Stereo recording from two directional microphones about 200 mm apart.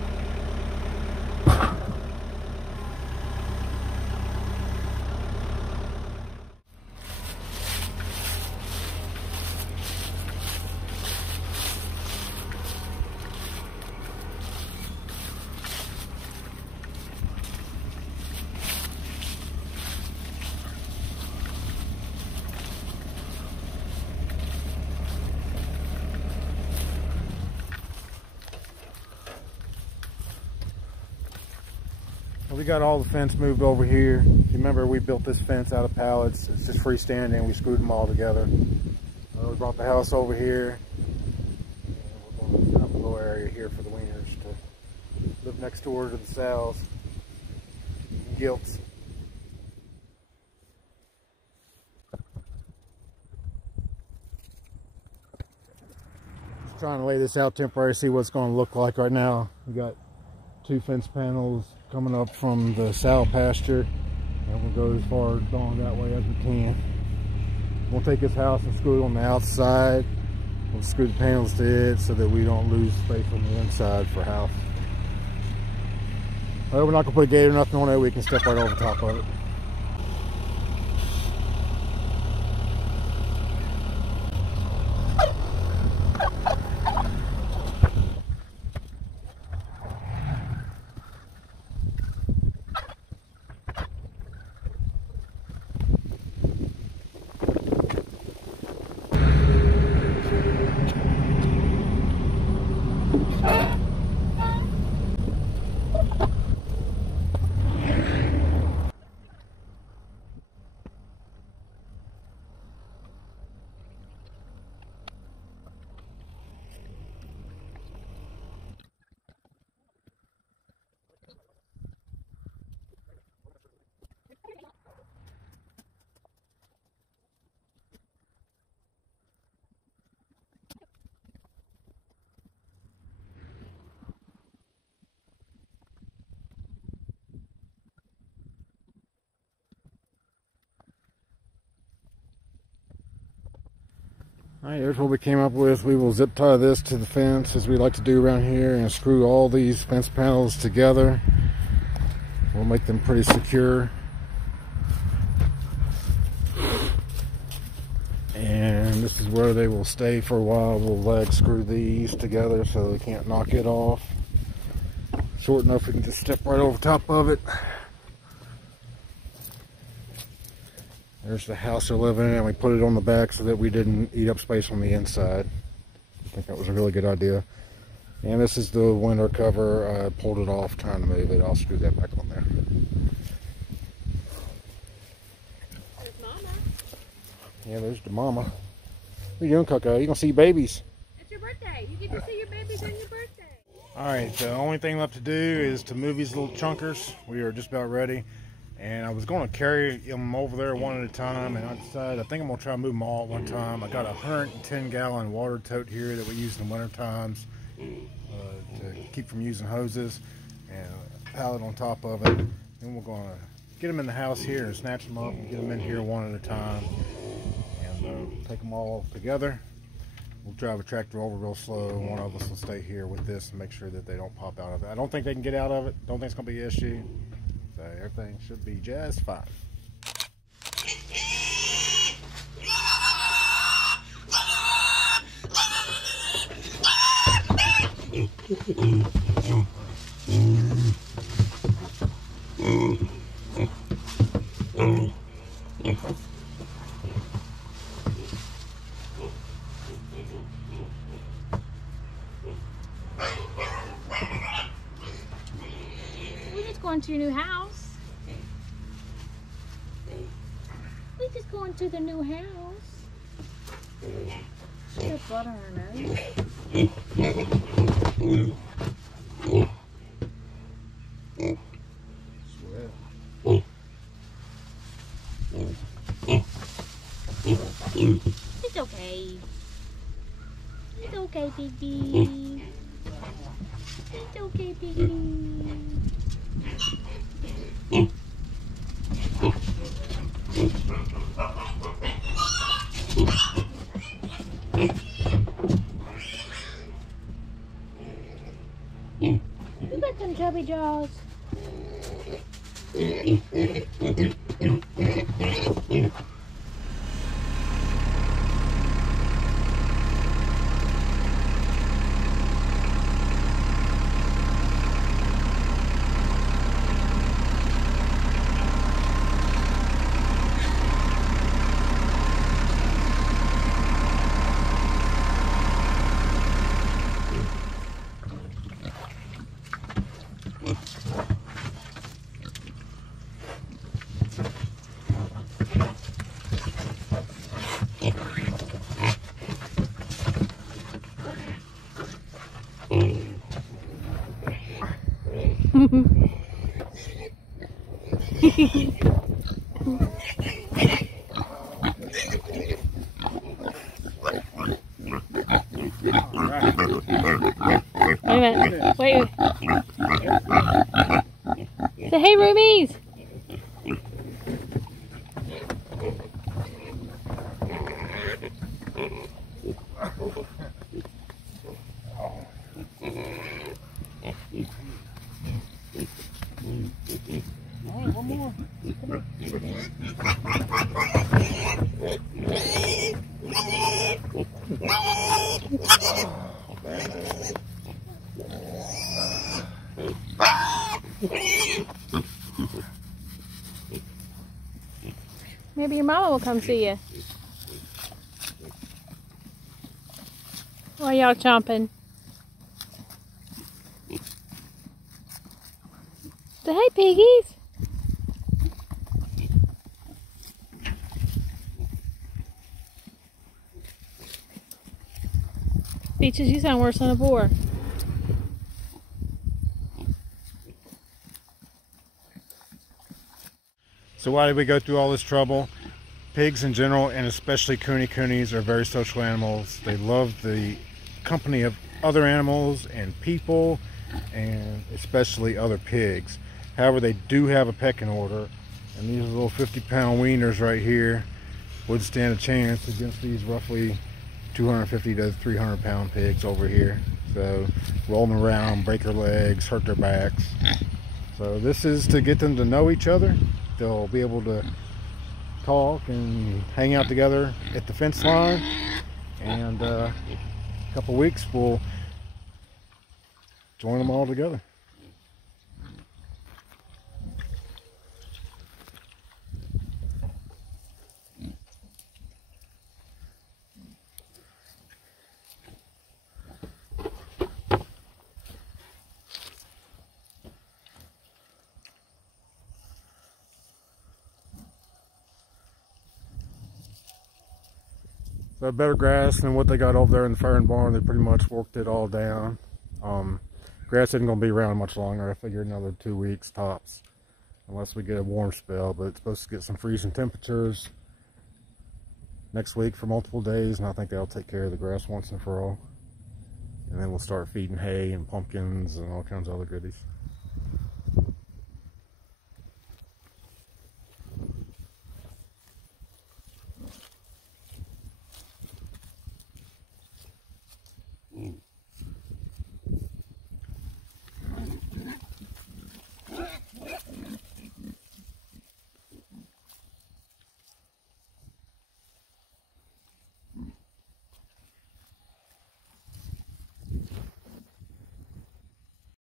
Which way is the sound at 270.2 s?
Centre (ahead or behind).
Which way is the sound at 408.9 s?
5° right (ahead or behind).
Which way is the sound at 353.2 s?
40° right (ahead or behind).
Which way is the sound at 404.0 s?
5° left (ahead or behind).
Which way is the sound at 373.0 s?
Centre (ahead or behind).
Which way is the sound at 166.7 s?
15° left (ahead or behind).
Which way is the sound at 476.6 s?
5° right (ahead or behind).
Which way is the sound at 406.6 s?
5° right (ahead or behind).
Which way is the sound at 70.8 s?
15° right (ahead or behind).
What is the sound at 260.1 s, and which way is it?
Dog, centre (ahead or behind).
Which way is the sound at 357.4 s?
40° right (ahead or behind).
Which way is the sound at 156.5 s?
10° right (ahead or behind).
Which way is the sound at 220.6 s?
10° left (ahead or behind).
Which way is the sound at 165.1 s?
20° right (ahead or behind).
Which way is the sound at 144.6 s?
10° right (ahead or behind).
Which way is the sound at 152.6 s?
15° right (ahead or behind).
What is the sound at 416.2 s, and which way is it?
Speech, 5° right (ahead or behind).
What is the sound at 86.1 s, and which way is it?
Fowl, 20° left (ahead or behind).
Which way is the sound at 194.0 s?
5° left (ahead or behind).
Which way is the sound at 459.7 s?
25° left (ahead or behind).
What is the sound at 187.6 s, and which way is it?
Speech, 5° right (ahead or behind).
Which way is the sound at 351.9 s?
Centre (ahead or behind).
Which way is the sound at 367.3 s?
Centre (ahead or behind).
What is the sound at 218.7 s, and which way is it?
Speech, 5° left (ahead or behind).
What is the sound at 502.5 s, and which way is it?
Speech, 15° right (ahead or behind).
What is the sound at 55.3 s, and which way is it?
Clip-clop, 55° right (ahead or behind).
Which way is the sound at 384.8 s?
10° right (ahead or behind).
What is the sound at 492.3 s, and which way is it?
Speech, 15° right (ahead or behind).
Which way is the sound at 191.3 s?
55° left (ahead or behind).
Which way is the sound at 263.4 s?
Centre (ahead or behind).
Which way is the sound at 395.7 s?
15° right (ahead or behind).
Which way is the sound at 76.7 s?
20° right (ahead or behind).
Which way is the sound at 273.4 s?
Centre (ahead or behind).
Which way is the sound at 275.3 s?
Centre (ahead or behind).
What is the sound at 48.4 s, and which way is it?
Speech, 15° left (ahead or behind).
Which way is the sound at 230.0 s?
Centre (ahead or behind).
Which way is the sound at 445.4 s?
20° left (ahead or behind).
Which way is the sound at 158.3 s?
5° right (ahead or behind).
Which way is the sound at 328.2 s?
Centre (ahead or behind).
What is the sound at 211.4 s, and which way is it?
Speech, 10° left (ahead or behind).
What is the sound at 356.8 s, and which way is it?
Pig, 20° right (ahead or behind).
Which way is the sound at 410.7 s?
45° left (ahead or behind).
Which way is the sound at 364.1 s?
45° left (ahead or behind).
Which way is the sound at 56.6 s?
20° right (ahead or behind).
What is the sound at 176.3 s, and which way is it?
Speech, 15° right (ahead or behind).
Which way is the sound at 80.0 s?
30° left (ahead or behind).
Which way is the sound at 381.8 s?
5° right (ahead or behind).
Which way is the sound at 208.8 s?
10° left (ahead or behind).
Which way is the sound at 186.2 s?
40° left (ahead or behind).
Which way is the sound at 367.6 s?
10° right (ahead or behind).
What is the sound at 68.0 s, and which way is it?
Speech, 15° right (ahead or behind).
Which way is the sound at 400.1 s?
5° right (ahead or behind).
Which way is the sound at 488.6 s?
15° right (ahead or behind).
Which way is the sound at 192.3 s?
55° left (ahead or behind).